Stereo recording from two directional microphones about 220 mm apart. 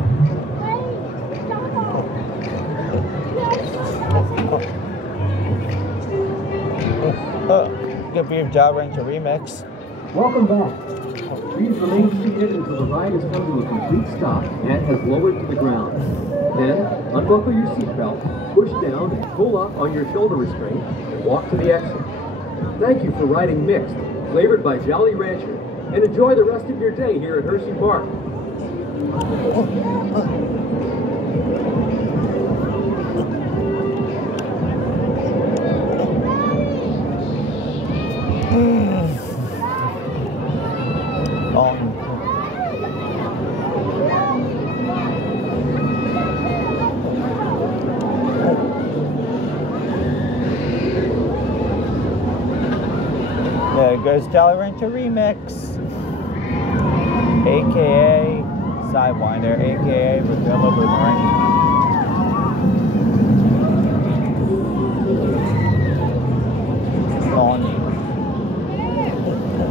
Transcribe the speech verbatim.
Oh, good Beef Java Ranger remix. Welcome back. Please remain seated until the ride has come to a complete stop and has lowered to the ground. Then, unbuckle your seatbelt, push down and pull up on your shoulder restraint, and walk to the exit. Thank you for riding Mixed, flavored by Jolly Rancher, and enjoy the rest of your day here at Hershey Park. On. There goes Jolly Rancher remix, aka Sidewinder, aka Reveal Boomerang. On.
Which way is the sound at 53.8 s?
50° left (ahead or behind).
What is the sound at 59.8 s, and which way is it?
Speech, 45° left (ahead or behind).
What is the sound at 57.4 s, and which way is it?
Speech, 45° left (ahead or behind).